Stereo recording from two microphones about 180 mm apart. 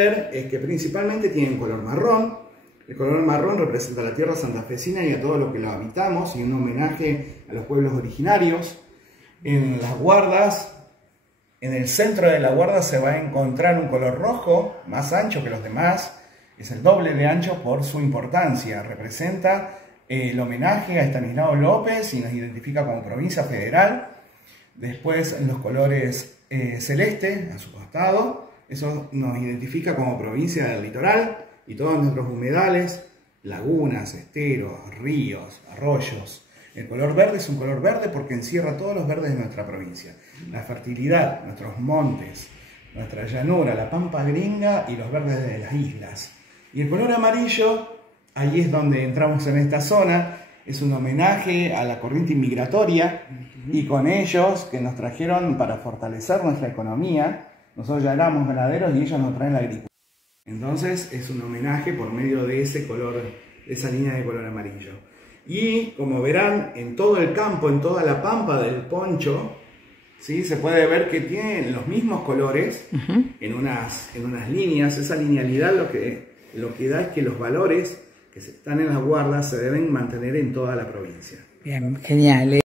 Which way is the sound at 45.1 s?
60° right (ahead or behind).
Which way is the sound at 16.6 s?
85° right.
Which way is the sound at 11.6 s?
65° right (ahead or behind).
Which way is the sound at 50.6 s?
55° right (ahead or behind).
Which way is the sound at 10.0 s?
50° right (ahead or behind).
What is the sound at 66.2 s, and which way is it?
A man's voice, 10° right (ahead or behind).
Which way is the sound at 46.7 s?
65° right (ahead or behind).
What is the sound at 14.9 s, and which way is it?
Speech, 70° right (ahead or behind).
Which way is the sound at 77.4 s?
10° right (ahead or behind).